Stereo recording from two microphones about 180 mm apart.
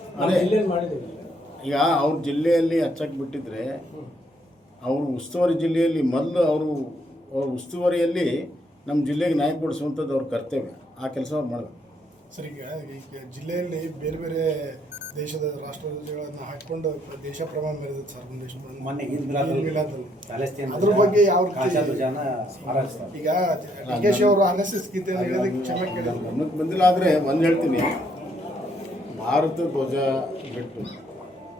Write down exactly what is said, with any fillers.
ಈಗ ಅವ್ರ ಜಿಲ್ಲೆಯಲ್ಲಿ ಹಚ್ಚಕ್ಕೆ ಬಿಟ್ಟಿದ್ರೆ ಅವರು ಉಸ್ತುವಾರಿ ಜಿಲ್ಲೆಯಲ್ಲಿ ಮೊದಲು ಅವರು ಅವ್ರ ಉಸ್ತುವಾರಿಯಲ್ಲಿ ನಮ್ಮ ಜಿಲ್ಲೆಗೆ ನ್ಯಾಯ ಕೊಡಿಸುವಂಥದ್ದು ಅವ್ರ ಕರ್ತವ್ಯ. ಆ ಕೆಲಸ ಮಾಡಬೇಕು ಸರ್. ಈಗ ಈಗ ಜಿಲ್ಲೆಯಲ್ಲಿ ಬೇರೆ ಬೇರೆ ದೇಶದ ರಾಷ್ಟ್ರಗಳನ್ನು ಹಾಕಿಕೊಂಡು ದೇಶ ಪ್ರಮಾಣ ಮೆರೆದ ಸರ್ ಅದ್ರ ಬಗ್ಗೆ ಯಾವ ಈಗ ಡಿಕೆಶಿ ಅವರು ಆರ್ ಎಸ್ ಎಸ್ ಗೀತೆ ಕ್ಷಮೆ ಕೇಳಿದ್ರು ಗಮನಕ್ಕೆ ಬಂದಿಲ್ಲ. ಆದರೆ ಒಂದು ಹೇಳ್ತೀನಿ, ಭಾರತ ಧ್ವಜ ಬಿಟ್ಟು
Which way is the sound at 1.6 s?
Centre (ahead or behind).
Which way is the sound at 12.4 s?
45° right (ahead or behind).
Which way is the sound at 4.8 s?
5° left (ahead or behind).